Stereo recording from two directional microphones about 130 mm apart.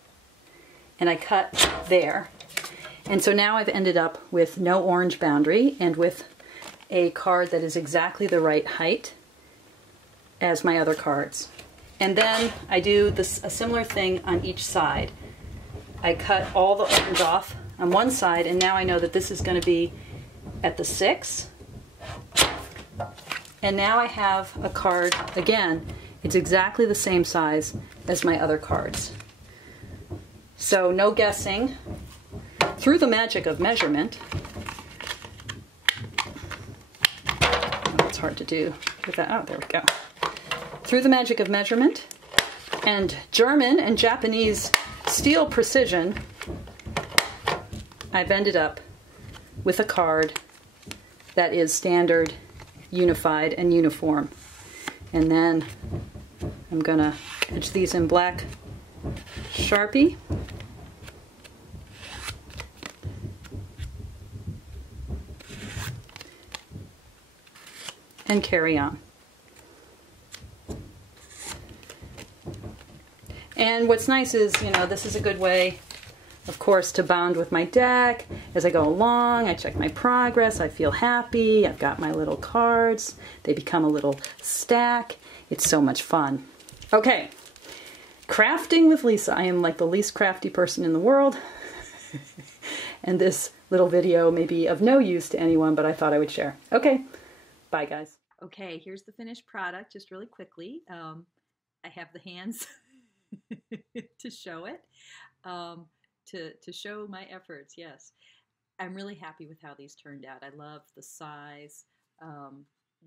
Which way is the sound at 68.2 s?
35° right (ahead or behind).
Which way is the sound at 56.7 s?
30° right (ahead or behind).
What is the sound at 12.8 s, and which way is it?
A woman's voice, 25° right (ahead or behind).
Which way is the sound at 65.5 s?
10° right (ahead or behind).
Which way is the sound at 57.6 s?
30° right (ahead or behind).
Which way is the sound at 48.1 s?
30° right (ahead or behind).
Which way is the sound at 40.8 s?
30° right (ahead or behind).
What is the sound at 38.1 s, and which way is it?
Speech, 30° right (ahead or behind).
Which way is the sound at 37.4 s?
5° right (ahead or behind).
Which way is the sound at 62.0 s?
10° right (ahead or behind).